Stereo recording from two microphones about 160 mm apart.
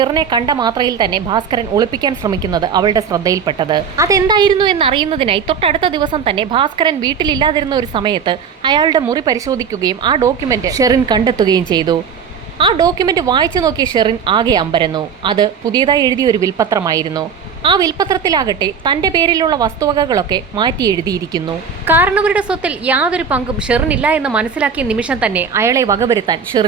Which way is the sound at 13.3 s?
20° right (ahead or behind).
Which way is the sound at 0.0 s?
25° right (ahead or behind).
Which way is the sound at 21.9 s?
10° right (ahead or behind).